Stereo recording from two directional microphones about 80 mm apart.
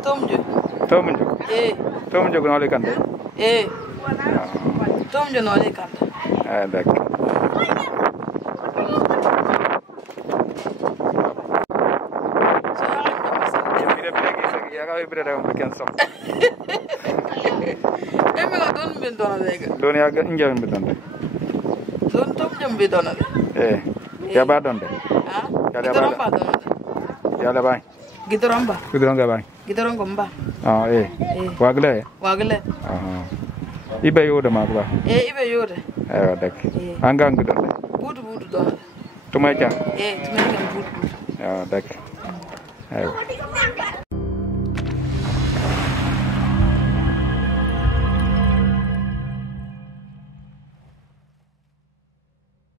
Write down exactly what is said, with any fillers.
Tomjo. Tomjo. Eh. Tomjo no le kande. Eh. Tomjo no le kande. Ah d'accord. Ibrahim bikin sok. Emi ga don bin dona dega. Don ya ga inja bin dona. Don tom jam bin dona. Eh. Ya ba don de. Ha? Ya ba don. Ya la ba. Gidoron ba. Gidoron ga ba. Gidoron gomba. Ah eh. Wagle. Wagle. Ah. Ibe yoda ma ba. Eh ibe yoda. Eh dak. Anga ngidon. Budu budu don. Tumay jang. Eh tumay jang budu budu. Ah dak. Eh.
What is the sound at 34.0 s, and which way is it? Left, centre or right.
Speech, left.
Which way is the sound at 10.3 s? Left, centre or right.
Right.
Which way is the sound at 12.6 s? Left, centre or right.
Right.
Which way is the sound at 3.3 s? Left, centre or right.
Centre.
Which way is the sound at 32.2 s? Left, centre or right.
Centre.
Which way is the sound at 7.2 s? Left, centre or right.
Right.